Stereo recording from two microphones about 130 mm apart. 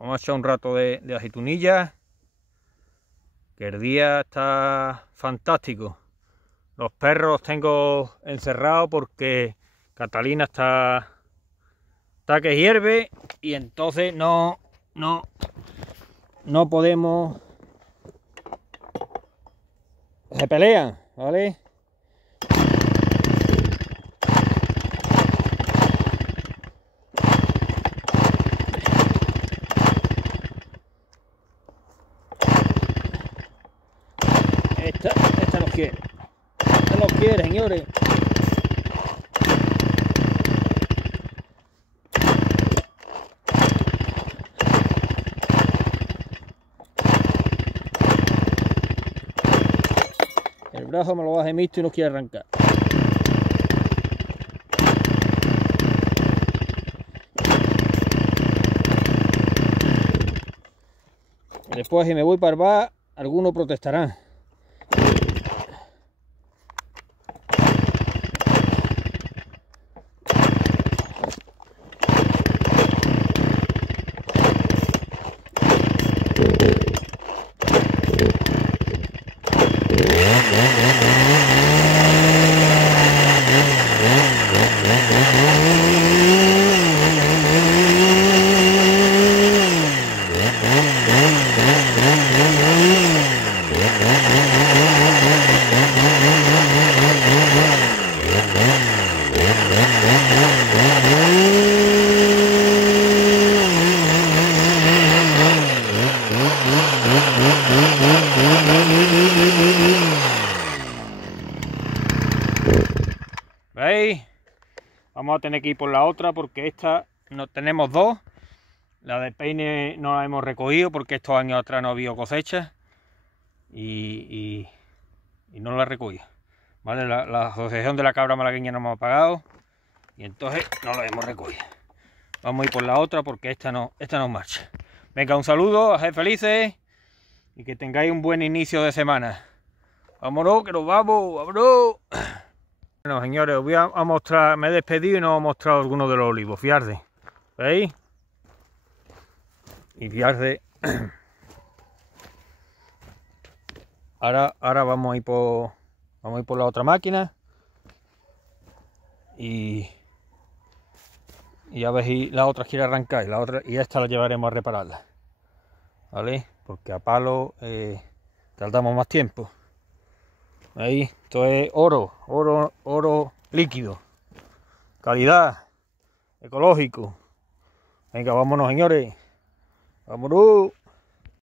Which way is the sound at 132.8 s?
5° left (ahead or behind).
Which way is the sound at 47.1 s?
50° left (ahead or behind).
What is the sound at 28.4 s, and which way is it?
Motorcycle, 50° left (ahead or behind).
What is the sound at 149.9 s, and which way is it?
Throat clearing, 25° right (ahead or behind).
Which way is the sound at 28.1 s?
70° left (ahead or behind).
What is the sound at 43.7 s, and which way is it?
Motorcycle, 50° left (ahead or behind).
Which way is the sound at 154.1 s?
40° right (ahead or behind).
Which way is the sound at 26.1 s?
45° left (ahead or behind).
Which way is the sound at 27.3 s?
50° left (ahead or behind).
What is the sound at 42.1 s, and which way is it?
Chainsaw, 60° left (ahead or behind).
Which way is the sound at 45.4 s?
60° left (ahead or behind).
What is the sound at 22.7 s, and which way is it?
Chainsaw, 55° left (ahead or behind).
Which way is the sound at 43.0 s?
80° left.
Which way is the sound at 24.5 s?
50° left (ahead or behind).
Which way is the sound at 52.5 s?
55° left (ahead or behind).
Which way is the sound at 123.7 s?
15° left (ahead or behind).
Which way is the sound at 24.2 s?
70° left (ahead or behind).